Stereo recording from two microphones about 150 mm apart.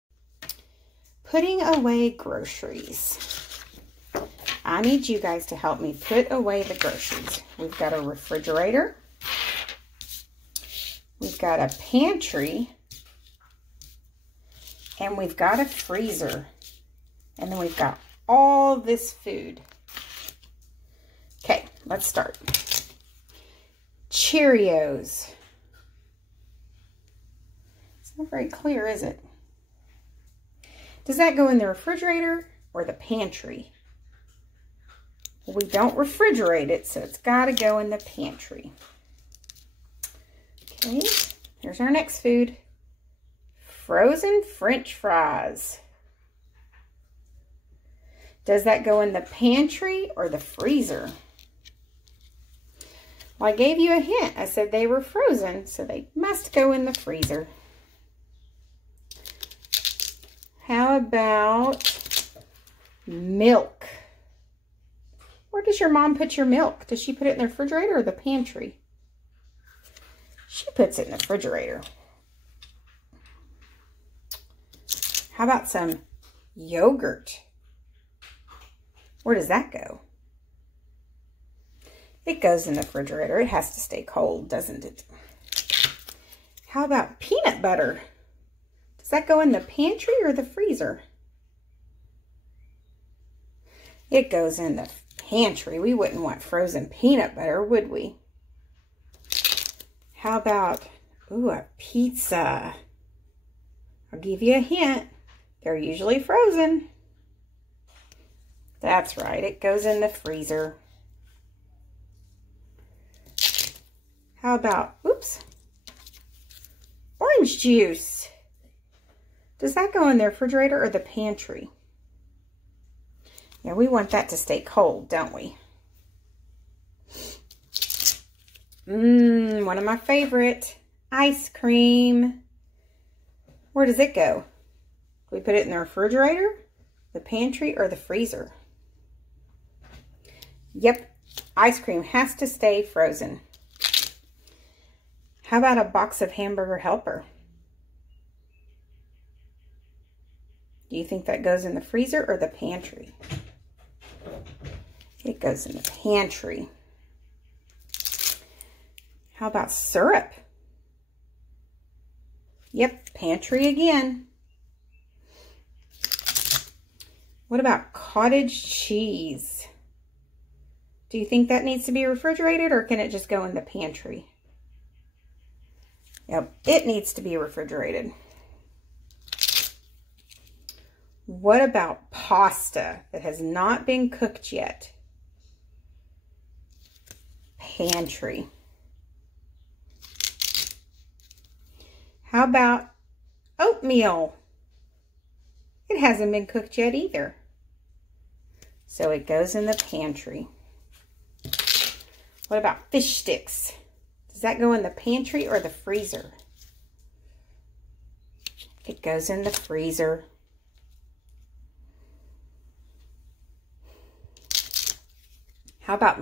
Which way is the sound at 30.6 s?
Centre (ahead or behind).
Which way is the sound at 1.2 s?
Centre (ahead or behind).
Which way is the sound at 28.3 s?
5° right (ahead or behind).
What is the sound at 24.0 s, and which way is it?
A woman's voice, 5° right (ahead or behind).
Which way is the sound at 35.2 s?
5° right (ahead or behind).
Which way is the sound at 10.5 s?
30° right (ahead or behind).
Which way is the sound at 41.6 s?
10° right (ahead or behind).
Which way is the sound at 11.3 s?
5° right (ahead or behind).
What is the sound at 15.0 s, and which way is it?
Speech, 5° right (ahead or behind).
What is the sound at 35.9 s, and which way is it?
Speech, 10° right (ahead or behind).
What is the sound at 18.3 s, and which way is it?
Speech, 5° right (ahead or behind).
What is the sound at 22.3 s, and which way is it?
Shuffling cards, 40° right (ahead or behind).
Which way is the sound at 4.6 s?
5° right (ahead or behind).